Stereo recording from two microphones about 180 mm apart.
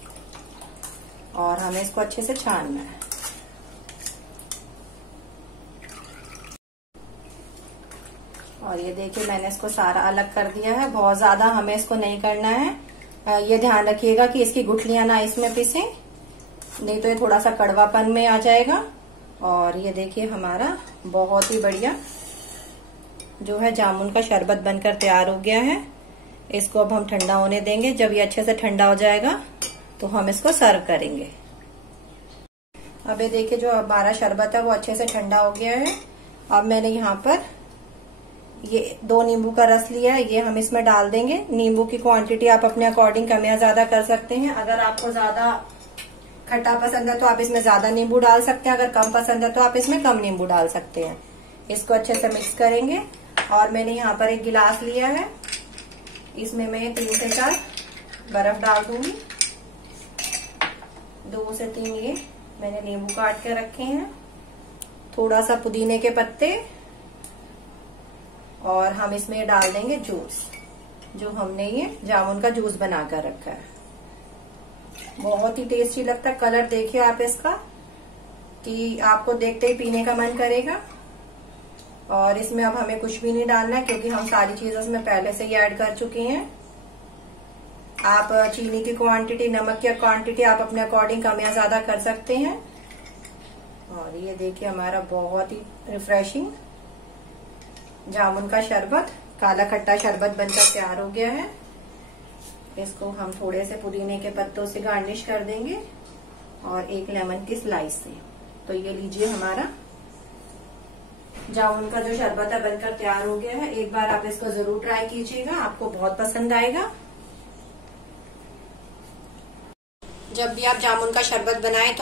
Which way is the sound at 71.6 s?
50° right (ahead or behind).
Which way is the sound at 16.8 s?
50° right (ahead or behind).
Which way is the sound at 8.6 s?
45° right (ahead or behind).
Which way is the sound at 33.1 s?
50° right (ahead or behind).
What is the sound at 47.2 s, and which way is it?
A woman's voice, 55° right (ahead or behind).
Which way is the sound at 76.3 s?
50° right (ahead or behind).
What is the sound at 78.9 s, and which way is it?
A woman's voice, 55° right (ahead or behind).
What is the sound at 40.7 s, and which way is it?
Speech, 45° right (ahead or behind).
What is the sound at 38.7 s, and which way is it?
A woman's voice, 45° right (ahead or behind).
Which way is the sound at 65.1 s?
50° right (ahead or behind).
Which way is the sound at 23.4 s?
45° right (ahead or behind).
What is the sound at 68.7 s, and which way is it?
A woman's voice, 50° right (ahead or behind).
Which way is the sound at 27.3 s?
40° right (ahead or behind).